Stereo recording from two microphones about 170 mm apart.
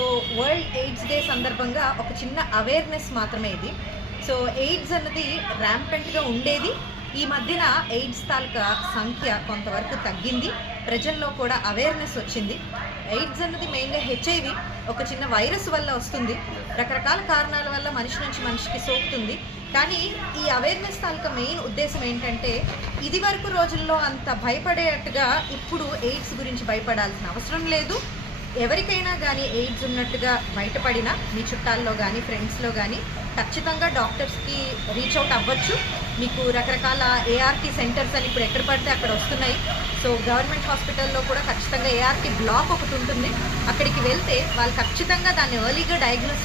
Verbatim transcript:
So world AIDS day సందర్భంగా ఒక చిన్న అవేర్నెస్ మాత్రమే ఇది. సో ఎయిడ్స్ అన్నది ర్యాంపెంట్గా ఉండేది. ఈ మధ్యన ఎయిడ్స్ తాలూకా సంఖ్య కొంతవరకు తగ్గింది, ప్రజల్లో కూడా అవేర్నెస్ వచ్చింది. ఎయిడ్స్ అన్నది మెయిన్గా హెచ్ఐవి ఒక చిన్న వైరస్ వల్ల వస్తుంది, రకరకాల కారణాల వల్ల మనిషి నుంచి మనిషికి సోకుతుంది. కానీ ఈ అవేర్నెస్ తాలూకా మెయిన్ ఉద్దేశం ఏంటంటే, ఇది వరకు రోజుల్లో అంత భయపడేట్టుగా ఇప్పుడు ఎయిడ్స్ గురించి భయపడాల్సిన అవసరం లేదు. ఎవరికైనా కానీ ఎయిడ్స్ ఉన్నట్టుగా బయటపడినా మీ చుట్టాల్లో కానీ ఫ్రెండ్స్లో కానీ ఖచ్చితంగా డాక్టర్స్కి రీచ్ అవుట్ అవ్వచ్చు. మీకు రకరకాల ఏఆర్టీ సెంటర్స్ అని ఇప్పుడు ఎక్కడ పడితే అక్కడ వస్తున్నాయి. సో గవర్నమెంట్ హాస్పిటల్లో కూడా ఖచ్చితంగా ఏఆర్టీ బ్లాక్ ఒకటి ఉంటుంది, అక్కడికి వెళ్తే వాళ్ళు ఖచ్చితంగా దాన్ని ఎర్లీగా డయాగ్నోస్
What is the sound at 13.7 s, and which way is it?
A woman's voice, 35° left (ahead or behind).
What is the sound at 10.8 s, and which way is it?
A woman's voice, 30° left (ahead or behind).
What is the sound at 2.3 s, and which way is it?
A woman's voice, 35° left (ahead or behind).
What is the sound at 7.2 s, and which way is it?
A woman's voice, 35° left (ahead or behind).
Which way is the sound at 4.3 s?
30° left (ahead or behind).